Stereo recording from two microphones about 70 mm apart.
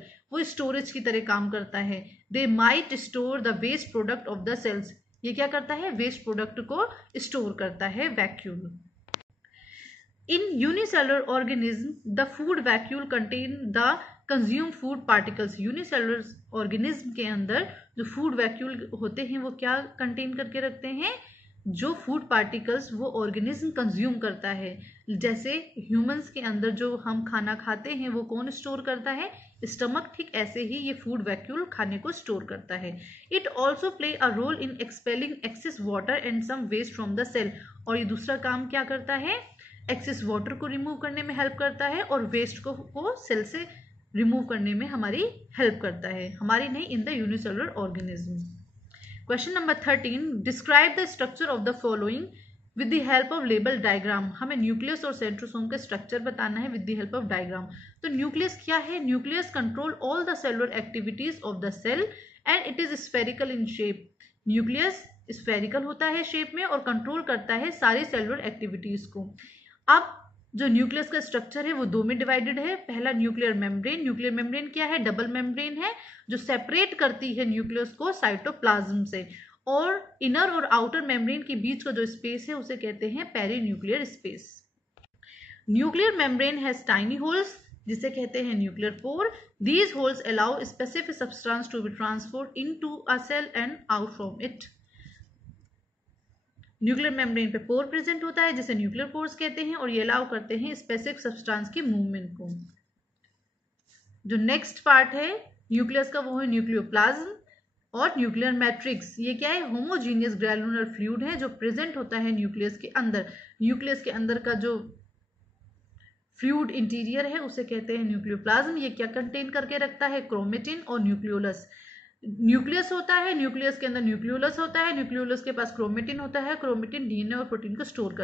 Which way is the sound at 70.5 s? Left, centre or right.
Right.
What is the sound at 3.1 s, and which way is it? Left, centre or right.
A woman's voice, centre.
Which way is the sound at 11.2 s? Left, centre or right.
Right.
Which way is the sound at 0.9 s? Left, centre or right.
Right.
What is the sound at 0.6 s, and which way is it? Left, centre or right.
Speech, centre.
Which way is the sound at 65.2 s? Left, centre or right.
Right.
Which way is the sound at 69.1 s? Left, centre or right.
Centre.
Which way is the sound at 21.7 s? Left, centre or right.
Right.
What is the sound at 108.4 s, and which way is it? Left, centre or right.
A man's voice, right.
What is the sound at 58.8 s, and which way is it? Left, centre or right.
A woman's voice, right.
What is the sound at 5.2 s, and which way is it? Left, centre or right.
A woman's voice, right.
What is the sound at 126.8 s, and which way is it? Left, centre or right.
A man's voice, right.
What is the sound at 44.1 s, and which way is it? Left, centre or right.
A woman's voice, right.